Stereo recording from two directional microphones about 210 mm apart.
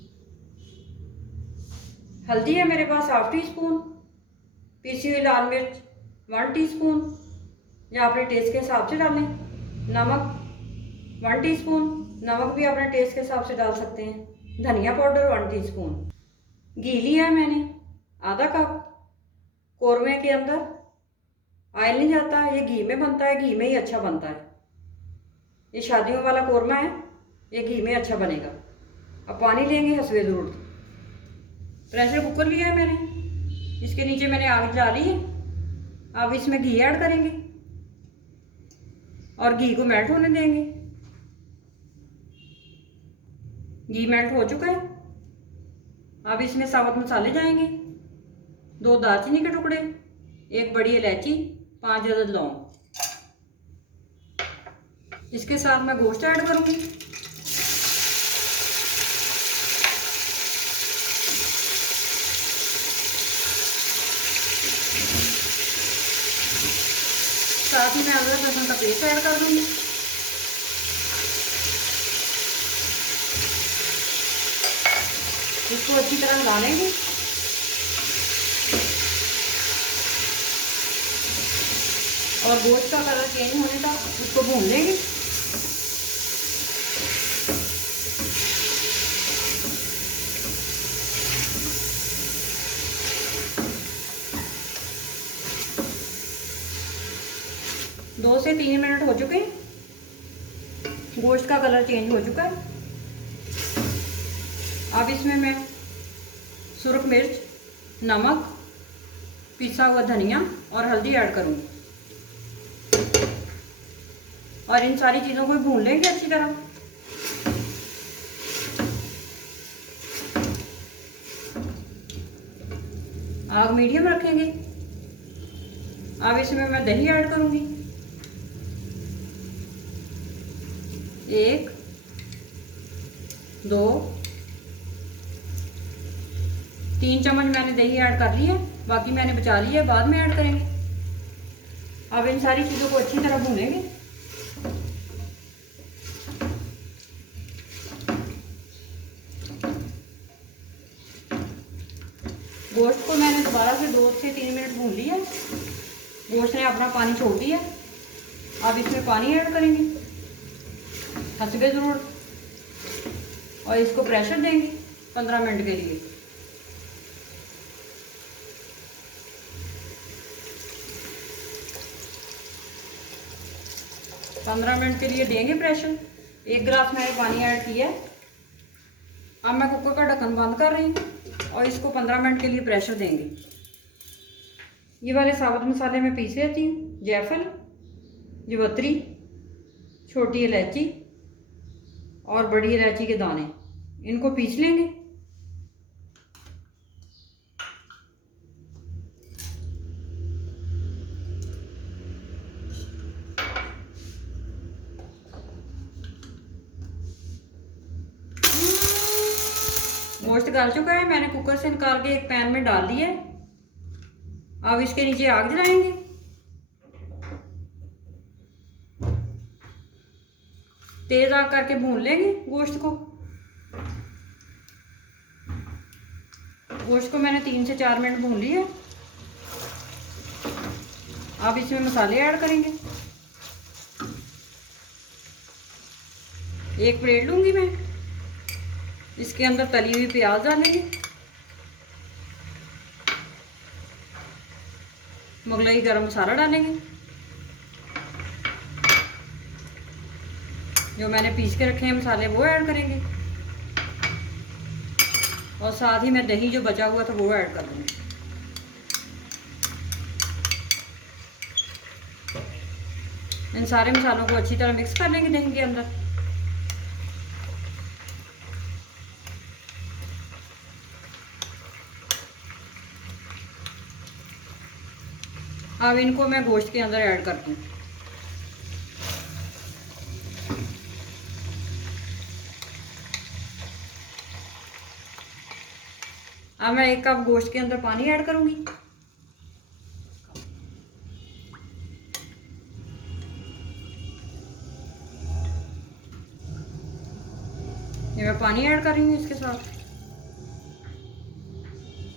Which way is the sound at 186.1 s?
40° left (ahead or behind).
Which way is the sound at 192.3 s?
45° left (ahead or behind).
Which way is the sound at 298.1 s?
50° left (ahead or behind).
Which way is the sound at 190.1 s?
40° left (ahead or behind).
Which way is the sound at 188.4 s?
40° left (ahead or behind).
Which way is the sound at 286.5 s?
50° left (ahead or behind).